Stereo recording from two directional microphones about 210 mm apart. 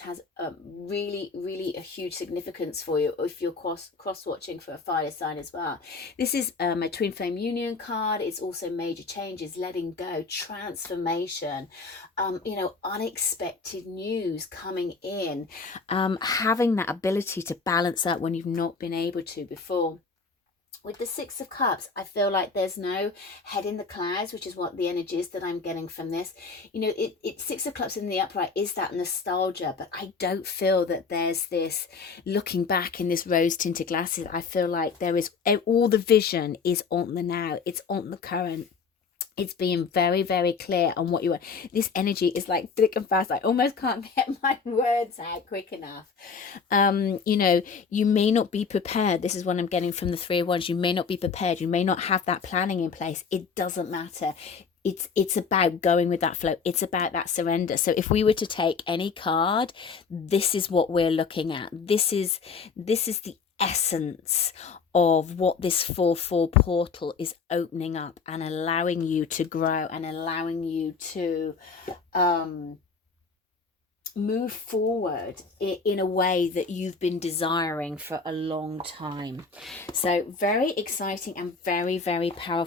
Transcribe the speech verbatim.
has a really, really a huge significance for you if you're cross cross watching for a fire sign as well. This is um, a twin flame union card. It's also major changes, letting go, transformation, um, you know, unexpected news coming in, um, having that ability to balance out when you've not been able to before. With the Six of Cups, I feel like there's no head in the clouds, which is what the energy is that I'm getting from this. You know, it, it Six of Cups in the upright is that nostalgia, but I don't feel that there's this looking back in this rose-tinted glasses. I feel like there is, all the vision is on the now. It's on the current. It's being very, very clear on what you want. This energy is like thick and fast. I almost can't get my words out quick enough. Um, you know, you may not be prepared. This is what I'm getting from the Three of Wands. You may not be prepared. You may not have that planning in place. It doesn't matter. It's it's about going with that flow. It's about that surrender. So if we were to take any card, this is what we're looking at. This is this is the essence of what this four four portal is opening up and allowing you to grow and allowing you to um move forward in a way that you've been desiring for a long time. So very exciting and very, very powerful.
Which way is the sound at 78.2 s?
25° right (ahead or behind).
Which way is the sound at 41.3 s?
45° left (ahead or behind).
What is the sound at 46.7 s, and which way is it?
A woman's voice, 40° left (ahead or behind).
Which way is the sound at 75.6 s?
45° left (ahead or behind).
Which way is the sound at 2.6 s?
50° left (ahead or behind).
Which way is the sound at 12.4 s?
50° left (ahead or behind).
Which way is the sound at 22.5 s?
50° left (ahead or behind).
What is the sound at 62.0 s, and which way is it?
Speech, 30° left (ahead or behind).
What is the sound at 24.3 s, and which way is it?
Speech, 50° left (ahead or behind).